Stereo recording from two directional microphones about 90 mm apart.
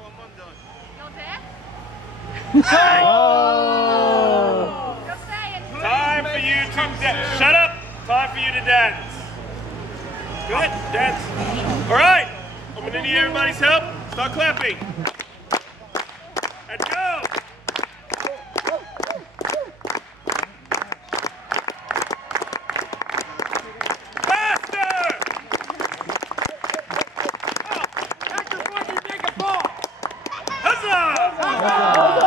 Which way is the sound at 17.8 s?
35° left (ahead or behind).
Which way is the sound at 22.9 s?
35° left (ahead or behind).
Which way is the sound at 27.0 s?
35° left (ahead or behind).